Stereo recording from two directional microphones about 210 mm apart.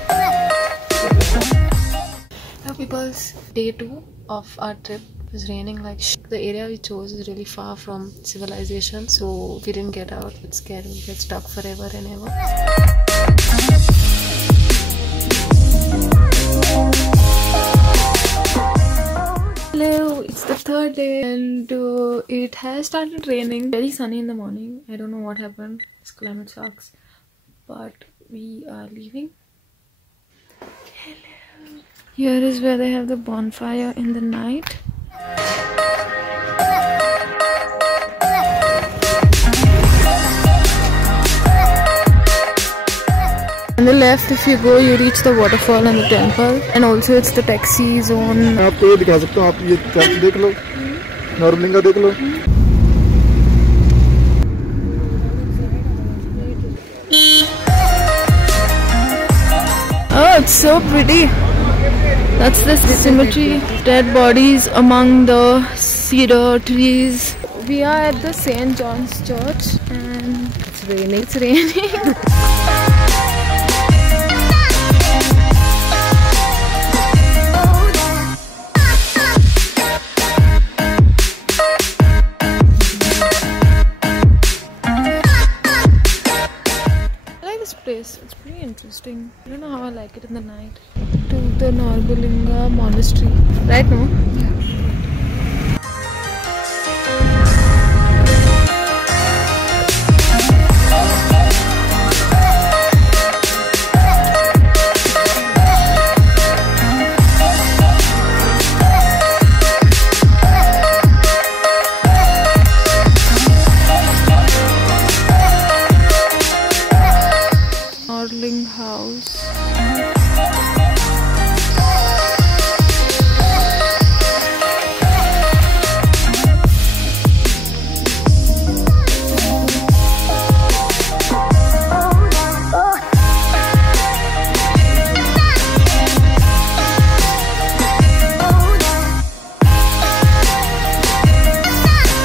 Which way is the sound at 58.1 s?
Centre (ahead or behind).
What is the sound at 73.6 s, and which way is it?
Music, centre (ahead or behind).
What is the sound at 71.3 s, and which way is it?
A woman's voice, centre (ahead or behind).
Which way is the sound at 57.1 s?
20° right (ahead or behind).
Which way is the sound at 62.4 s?
5° left (ahead or behind).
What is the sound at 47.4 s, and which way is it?
Speech, 10° left (ahead or behind).